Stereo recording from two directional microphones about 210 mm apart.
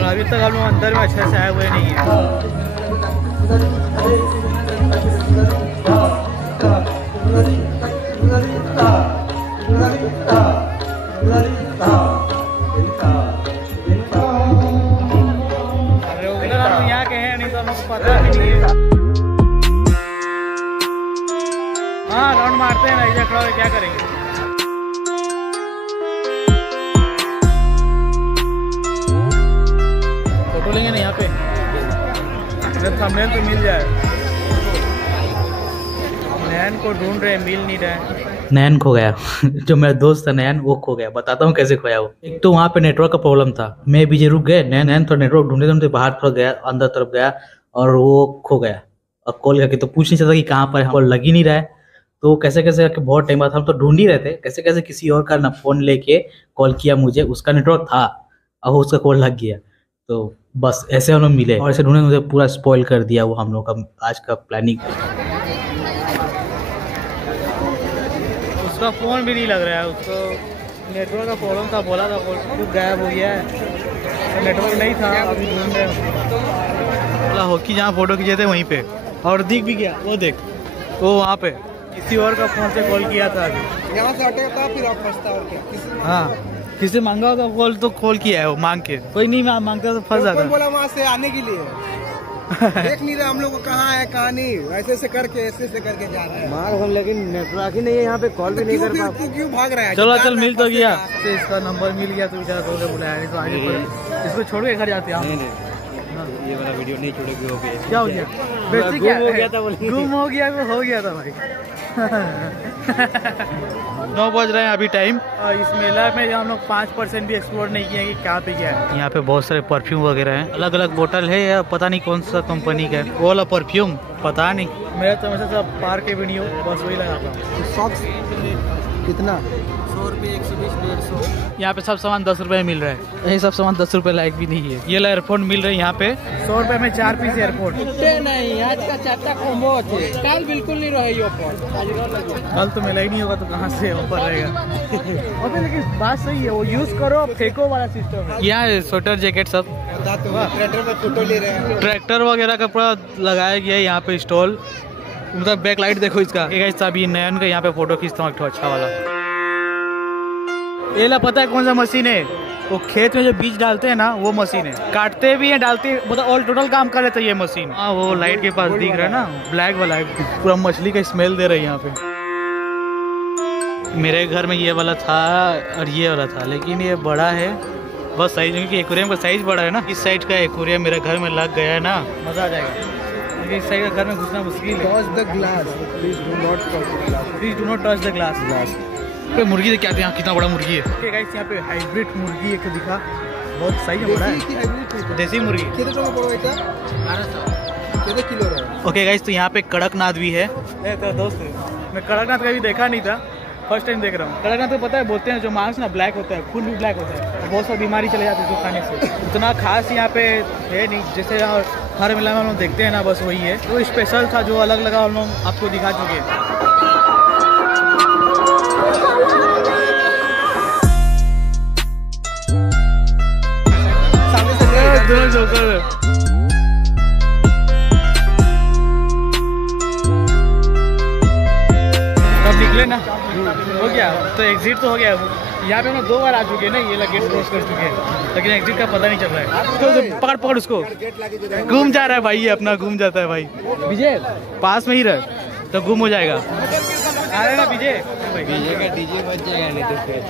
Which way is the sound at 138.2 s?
25° left (ahead or behind).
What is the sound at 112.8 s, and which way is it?
Speech, 10° left (ahead or behind).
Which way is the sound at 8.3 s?
10° right (ahead or behind).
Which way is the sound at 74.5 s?
10° left (ahead or behind).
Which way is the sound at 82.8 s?
10° left (ahead or behind).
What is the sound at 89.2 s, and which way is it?
Speech, 30° left (ahead or behind).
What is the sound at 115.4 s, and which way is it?
A man's voice, 10° left (ahead or behind).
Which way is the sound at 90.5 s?
45° left (ahead or behind).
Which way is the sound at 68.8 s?
5° left (ahead or behind).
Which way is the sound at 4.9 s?
10° right (ahead or behind).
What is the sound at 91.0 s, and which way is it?
Speech, 35° left (ahead or behind).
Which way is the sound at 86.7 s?
20° left (ahead or behind).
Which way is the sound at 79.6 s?
40° left (ahead or behind).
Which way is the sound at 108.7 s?
15° left (ahead or behind).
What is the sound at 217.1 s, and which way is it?
Music, centre (ahead or behind).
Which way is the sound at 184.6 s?
55° left (ahead or behind).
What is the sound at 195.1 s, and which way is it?
Speech, centre (ahead or behind).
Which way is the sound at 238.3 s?
10° left (ahead or behind).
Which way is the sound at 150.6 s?
35° left (ahead or behind).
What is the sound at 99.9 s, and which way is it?
A man's voice, 25° left (ahead or behind).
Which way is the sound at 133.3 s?
25° right (ahead or behind).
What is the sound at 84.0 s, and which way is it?
Speech, 45° left (ahead or behind).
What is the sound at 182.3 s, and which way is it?
Speech, 5° left (ahead or behind).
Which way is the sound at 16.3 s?
5° left (ahead or behind).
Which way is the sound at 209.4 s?
10° left (ahead or behind).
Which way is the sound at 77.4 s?
Centre (ahead or behind).